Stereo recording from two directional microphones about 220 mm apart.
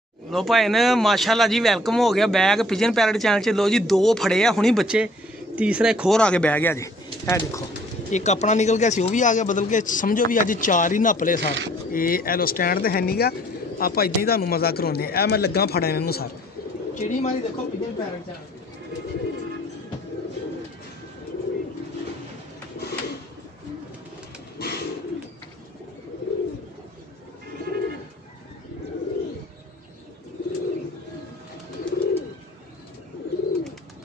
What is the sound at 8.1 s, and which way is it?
Speech, 30° left (ahead or behind).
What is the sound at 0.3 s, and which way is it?
Speech, centre (ahead or behind).